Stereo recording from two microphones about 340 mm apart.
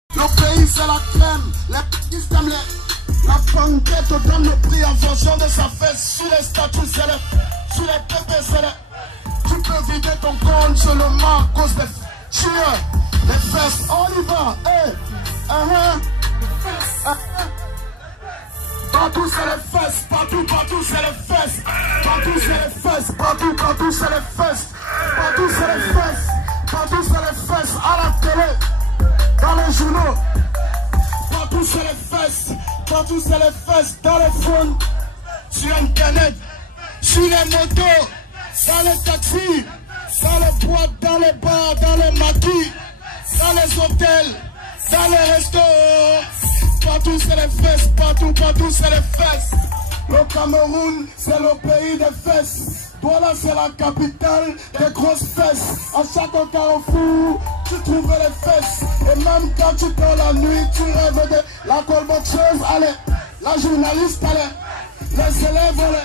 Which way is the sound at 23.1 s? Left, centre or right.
Centre.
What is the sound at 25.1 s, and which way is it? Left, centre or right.
Speech, centre.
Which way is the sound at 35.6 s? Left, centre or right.
Left.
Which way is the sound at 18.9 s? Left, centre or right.
Centre.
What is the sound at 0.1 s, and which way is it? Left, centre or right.
Music, centre.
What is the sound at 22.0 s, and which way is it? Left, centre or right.
Music, left.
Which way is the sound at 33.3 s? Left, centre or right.
Centre.